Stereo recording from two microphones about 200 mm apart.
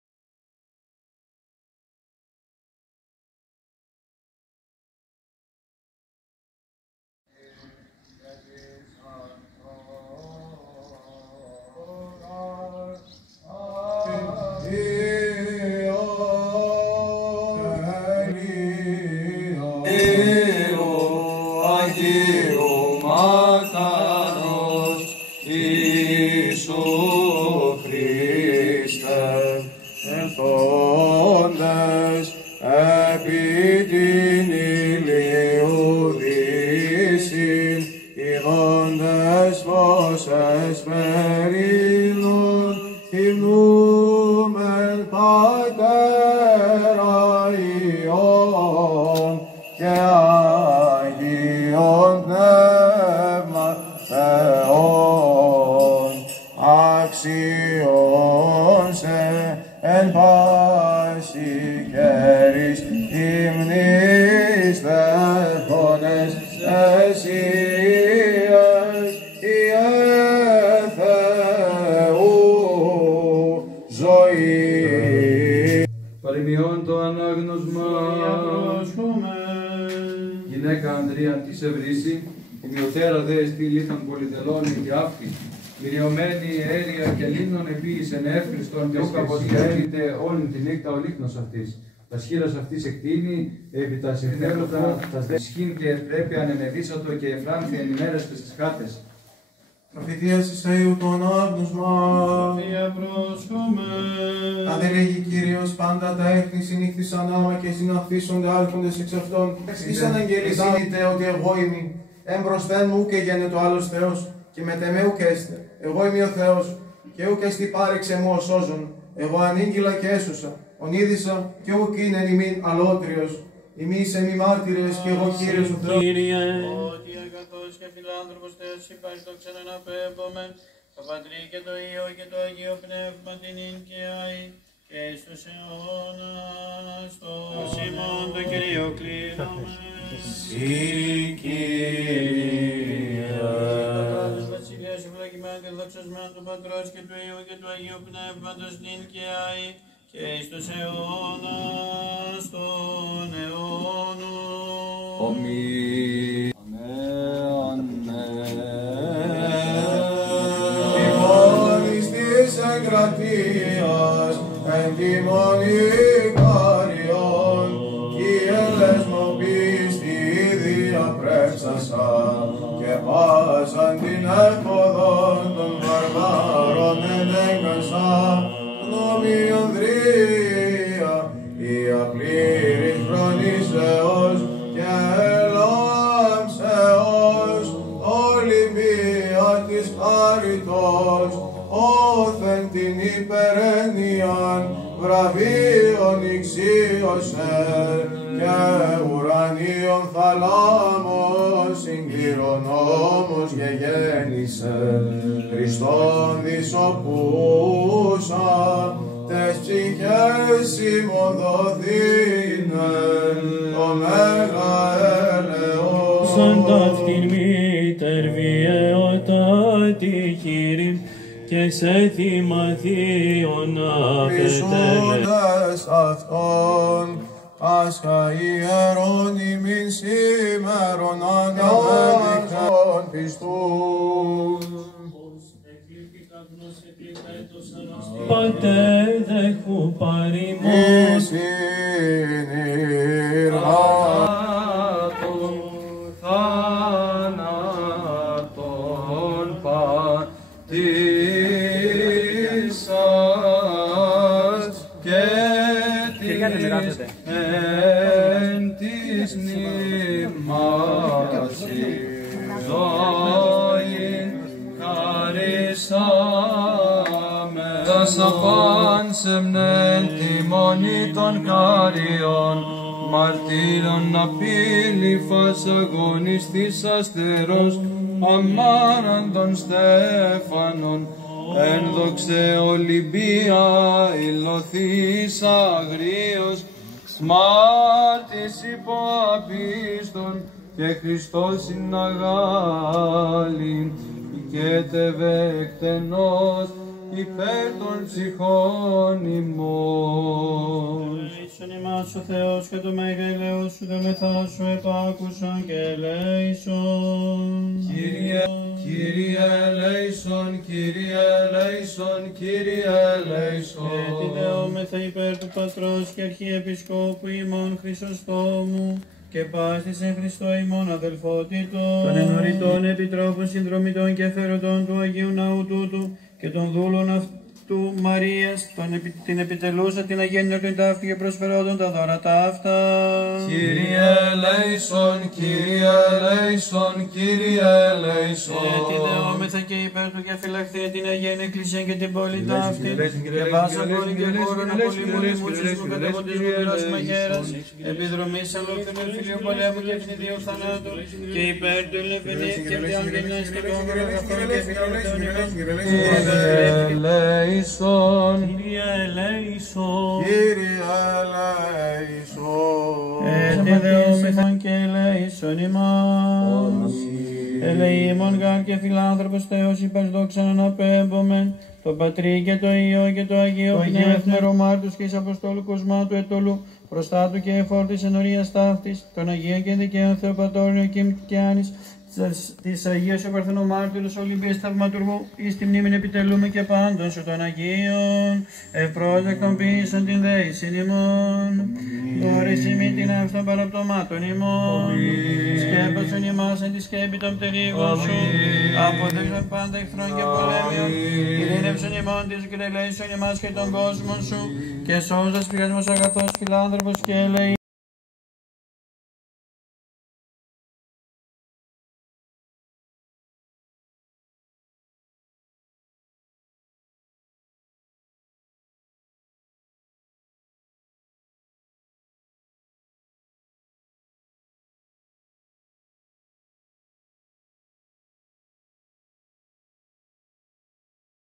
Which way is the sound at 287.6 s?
25° left (ahead or behind).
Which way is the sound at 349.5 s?
20° right (ahead or behind).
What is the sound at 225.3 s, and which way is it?
Mantra, 15° left (ahead or behind).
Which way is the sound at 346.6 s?
15° right (ahead or behind).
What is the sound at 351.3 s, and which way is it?
Music, 35° right (ahead or behind).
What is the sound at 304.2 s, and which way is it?
Mantra, 45° left (ahead or behind).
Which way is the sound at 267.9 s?
25° right (ahead or behind).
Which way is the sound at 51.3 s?
15° right (ahead or behind).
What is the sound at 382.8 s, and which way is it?
Speech, 10° left (ahead or behind).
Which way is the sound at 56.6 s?
40° right (ahead or behind).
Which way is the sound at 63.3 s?
40° right (ahead or behind).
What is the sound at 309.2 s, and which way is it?
Mantra, 55° left (ahead or behind).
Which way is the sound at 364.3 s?
20° left (ahead or behind).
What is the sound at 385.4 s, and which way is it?
Speech, 55° right (ahead or behind).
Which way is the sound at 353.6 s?
60° right (ahead or behind).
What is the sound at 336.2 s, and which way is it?
Mantra, 20° right (ahead or behind).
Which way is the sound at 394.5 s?
10° right (ahead or behind).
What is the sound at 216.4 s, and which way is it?
Music, 40° left (ahead or behind).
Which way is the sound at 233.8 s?
15° right (ahead or behind).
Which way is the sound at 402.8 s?
15° left (ahead or behind).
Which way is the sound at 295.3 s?
20° left (ahead or behind).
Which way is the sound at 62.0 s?
45° right (ahead or behind).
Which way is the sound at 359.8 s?
10° left (ahead or behind).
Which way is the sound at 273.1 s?
20° left (ahead or behind).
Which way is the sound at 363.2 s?
50° right (ahead or behind).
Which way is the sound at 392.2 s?
50° right (ahead or behind).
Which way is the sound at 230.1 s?
30° left (ahead or behind).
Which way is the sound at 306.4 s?
40° left (ahead or behind).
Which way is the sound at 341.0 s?
10° left (ahead or behind).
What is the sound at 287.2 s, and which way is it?
Speech, 30° left (ahead or behind).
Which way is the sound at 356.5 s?
15° left (ahead or behind).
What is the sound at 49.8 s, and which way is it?
Music, centre (ahead or behind).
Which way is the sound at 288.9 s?
10° left (ahead or behind).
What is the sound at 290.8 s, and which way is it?
Mantra, 10° right (ahead or behind).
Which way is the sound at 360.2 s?
5° right (ahead or behind).